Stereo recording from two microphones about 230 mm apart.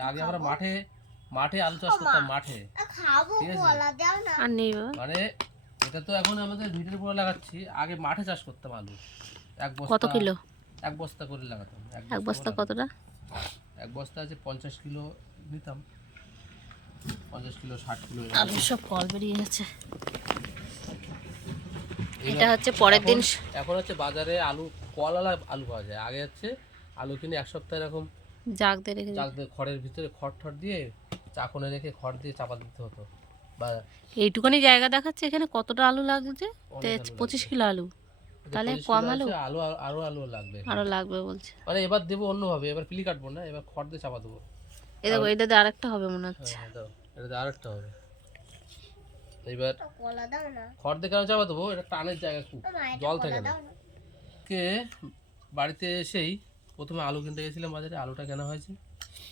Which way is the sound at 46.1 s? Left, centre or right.
Centre.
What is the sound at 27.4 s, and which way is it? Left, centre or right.
Speech, left.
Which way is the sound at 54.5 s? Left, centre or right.
Centre.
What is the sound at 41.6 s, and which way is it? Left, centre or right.
A man's voice, centre.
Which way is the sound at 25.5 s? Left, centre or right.
Left.